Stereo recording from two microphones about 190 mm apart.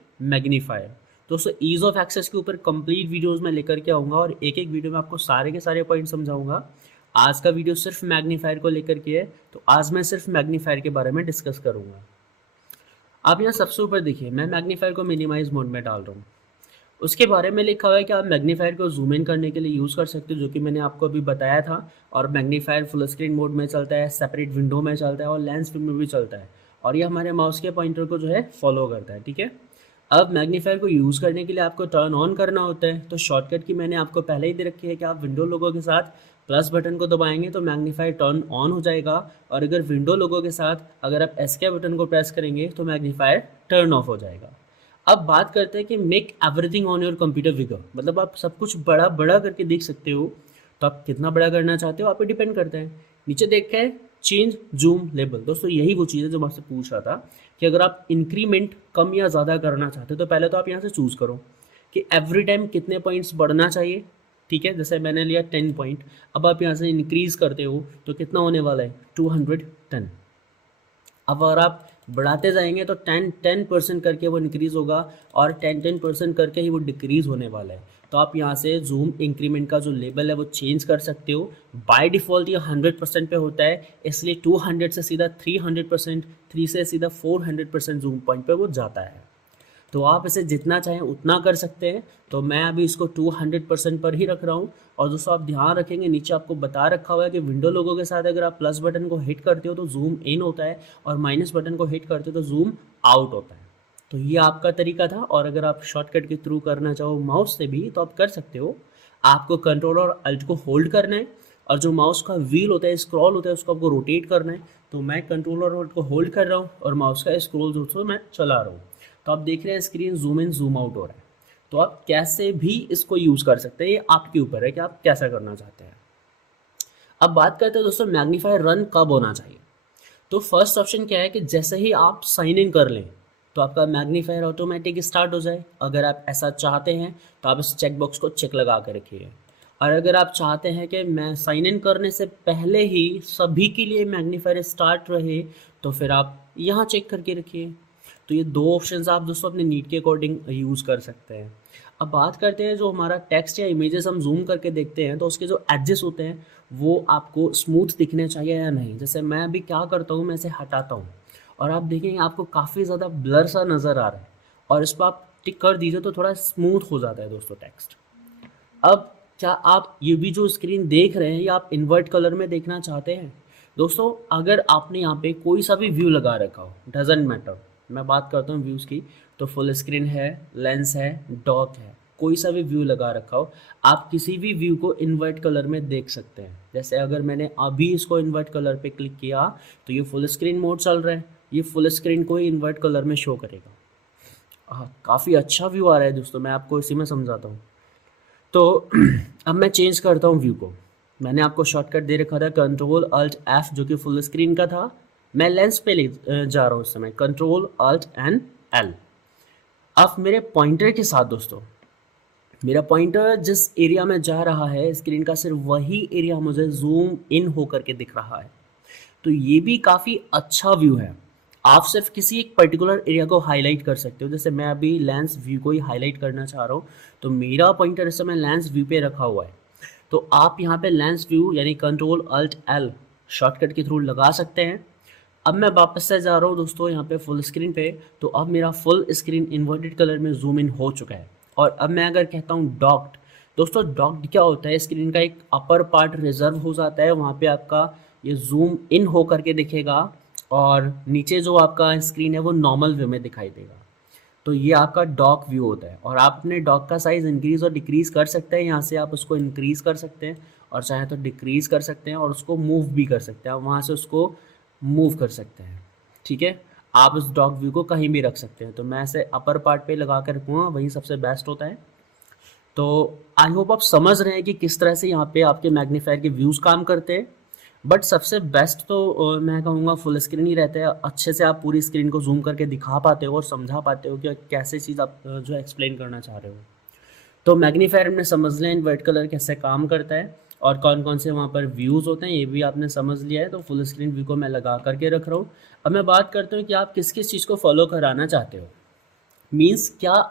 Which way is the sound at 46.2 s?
50° right (ahead or behind).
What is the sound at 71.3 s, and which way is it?
Speech, 50° right (ahead or behind).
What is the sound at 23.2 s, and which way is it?
Speech, 55° right (ahead or behind).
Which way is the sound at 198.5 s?
55° right (ahead or behind).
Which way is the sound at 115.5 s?
55° right (ahead or behind).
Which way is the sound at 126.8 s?
50° right (ahead or behind).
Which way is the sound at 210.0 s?
55° right (ahead or behind).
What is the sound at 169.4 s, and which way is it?
Speech, 50° right (ahead or behind).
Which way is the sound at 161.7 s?
50° right (ahead or behind).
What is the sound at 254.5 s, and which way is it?
Speech, 50° right (ahead or behind).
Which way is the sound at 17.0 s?
55° right (ahead or behind).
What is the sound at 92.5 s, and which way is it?
Speech, 50° right (ahead or behind).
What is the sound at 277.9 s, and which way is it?
Speech, 50° right (ahead or behind).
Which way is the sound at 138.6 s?
45° right (ahead or behind).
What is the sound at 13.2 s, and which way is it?
Speech, 55° right (ahead or behind).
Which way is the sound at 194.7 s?
60° right (ahead or behind).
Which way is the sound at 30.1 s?
50° right (ahead or behind).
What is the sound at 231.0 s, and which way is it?
A man's voice, 55° right (ahead or behind).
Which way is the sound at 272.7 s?
55° right (ahead or behind).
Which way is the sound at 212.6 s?
50° right (ahead or behind).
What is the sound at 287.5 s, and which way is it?
Speech, 60° right (ahead or behind).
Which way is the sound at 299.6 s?
50° right (ahead or behind).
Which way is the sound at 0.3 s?
50° right (ahead or behind).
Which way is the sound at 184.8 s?
50° right (ahead or behind).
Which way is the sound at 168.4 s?
55° right (ahead or behind).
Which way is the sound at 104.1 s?
50° right (ahead or behind).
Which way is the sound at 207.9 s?
55° right (ahead or behind).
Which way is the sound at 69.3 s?
45° right (ahead or behind).